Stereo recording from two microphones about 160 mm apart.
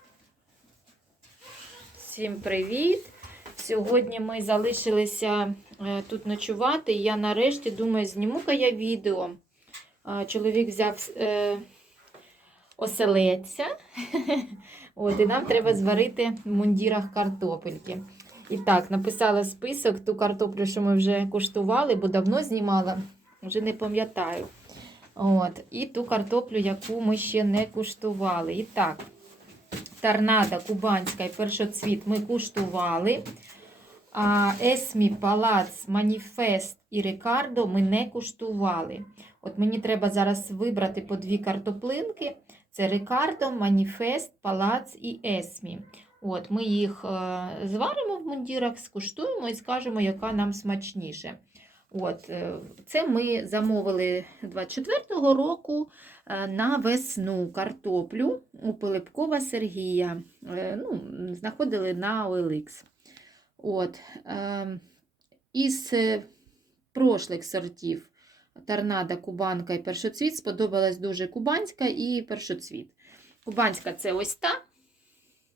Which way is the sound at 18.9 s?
10° right (ahead or behind).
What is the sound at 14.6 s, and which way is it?
Speech, 15° right (ahead or behind).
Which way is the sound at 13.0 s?
5° right (ahead or behind).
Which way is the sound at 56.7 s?
15° right (ahead or behind).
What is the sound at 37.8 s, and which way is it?
Speech, 10° right (ahead or behind).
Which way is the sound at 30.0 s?
15° right (ahead or behind).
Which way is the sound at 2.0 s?
10° right (ahead or behind).